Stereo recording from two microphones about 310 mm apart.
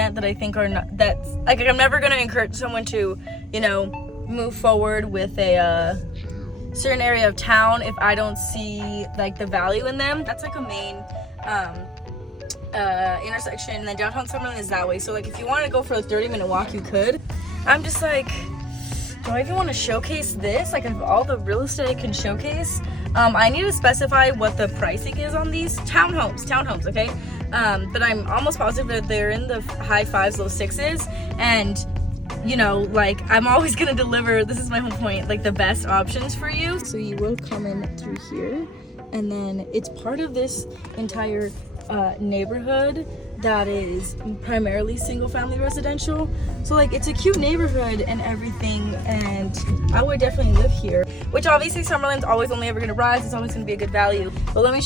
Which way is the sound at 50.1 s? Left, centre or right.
Centre.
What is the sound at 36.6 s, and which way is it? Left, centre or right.
Speech, centre.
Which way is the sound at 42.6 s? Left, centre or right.
Centre.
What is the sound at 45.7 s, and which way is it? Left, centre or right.
Speech, centre.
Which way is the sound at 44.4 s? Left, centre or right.
Left.